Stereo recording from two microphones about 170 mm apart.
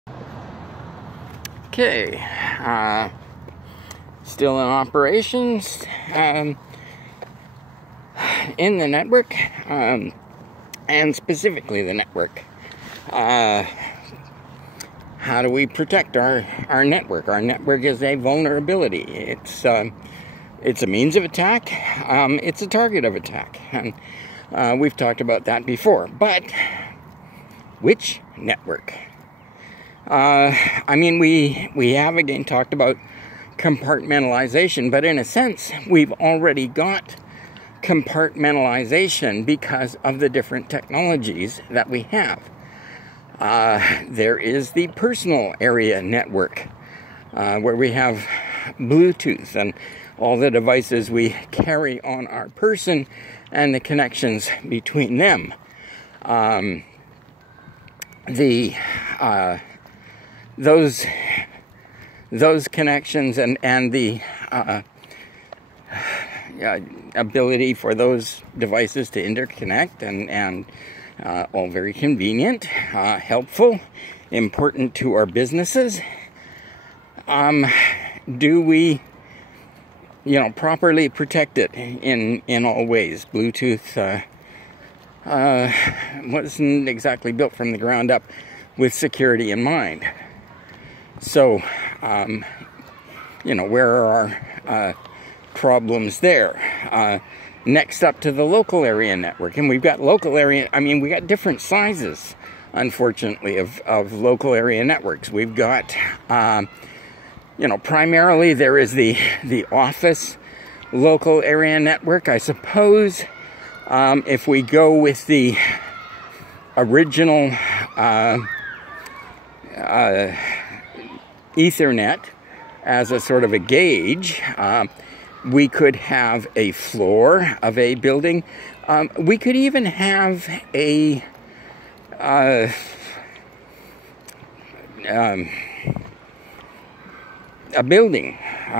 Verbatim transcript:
Okay, uh, still in operations um, in the network, um, and specifically the network. Uh, how do we protect our, our network? Our network is a vulnerability. It's um, it's a means of attack. Um, it's a target of attack, and uh, we've talked about that before. But which network? Uh, I mean, we, we have again talked about compartmentalization, but in a sense, we've already got compartmentalization because of the different technologies that we have. Uh, there is the personal area network, uh, where we have Bluetooth and all the devices we carry on our person and the connections between them. Um, the... Uh, Those those connections and, and the uh, uh, ability for those devices to interconnect and, and uh, all very convenient, uh, helpful, important to our businesses. Um, do we, you know, properly protect it in, in all ways? Bluetooth uh, uh, wasn't exactly built from the ground up with security in mind. So, um, you know, where are our uh, problems there? Uh, next up to the local area network. And we've got local area, I mean, we got different sizes, unfortunately, of, of local area networks. We've got, um, you know, primarily there is the, the office local area network. I suppose um, if we go with the original uh, uh, Ethernet as a sort of a gauge, uh, we could have a floor of a building. Um, we could even have a uh, um, a building.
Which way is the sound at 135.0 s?
60° left (ahead or behind).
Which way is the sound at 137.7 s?
55° left (ahead or behind).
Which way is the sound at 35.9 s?
50° left (ahead or behind).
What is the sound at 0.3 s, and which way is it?
Vehicle, centre (ahead or behind).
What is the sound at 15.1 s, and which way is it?
Speech, 60° left (ahead or behind).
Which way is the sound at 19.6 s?
45° left (ahead or behind).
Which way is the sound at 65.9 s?
70° left (ahead or behind).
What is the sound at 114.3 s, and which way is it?
Speech, 45° left (ahead or behind).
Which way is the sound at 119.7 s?
60° left (ahead or behind).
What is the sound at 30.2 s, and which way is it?
Speech, 50° left (ahead or behind).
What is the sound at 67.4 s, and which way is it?
Speech, 45° left (ahead or behind).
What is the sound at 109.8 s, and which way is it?
Speech, 70° left (ahead or behind).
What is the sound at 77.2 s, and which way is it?
Speech, 55° left (ahead or behind).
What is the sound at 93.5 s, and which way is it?
Speech, 60° left (ahead or behind).